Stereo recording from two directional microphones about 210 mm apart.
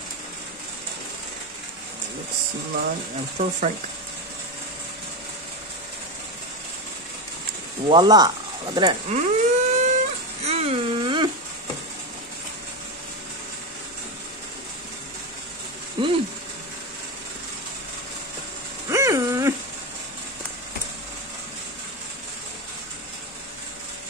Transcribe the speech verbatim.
Looks nice and perfect. Voila! Look at that. Mmm. Mmm. Mmm.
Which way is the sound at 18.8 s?
15° right (ahead or behind).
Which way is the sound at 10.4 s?
30° right (ahead or behind).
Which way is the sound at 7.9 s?
20° right (ahead or behind).